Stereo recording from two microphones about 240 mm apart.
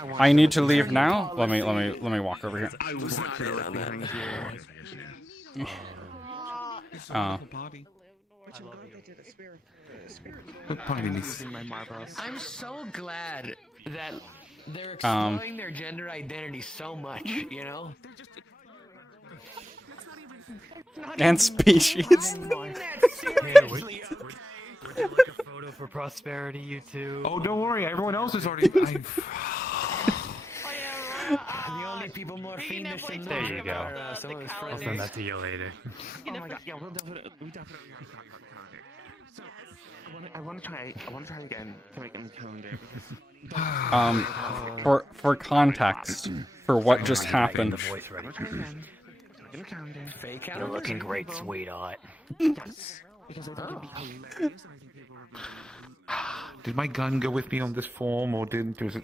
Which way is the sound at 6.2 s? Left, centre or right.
Centre.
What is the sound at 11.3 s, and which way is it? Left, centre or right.
Speech, centre.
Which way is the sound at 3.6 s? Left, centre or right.
Left.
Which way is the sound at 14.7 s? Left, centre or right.
Left.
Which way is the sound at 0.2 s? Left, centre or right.
Centre.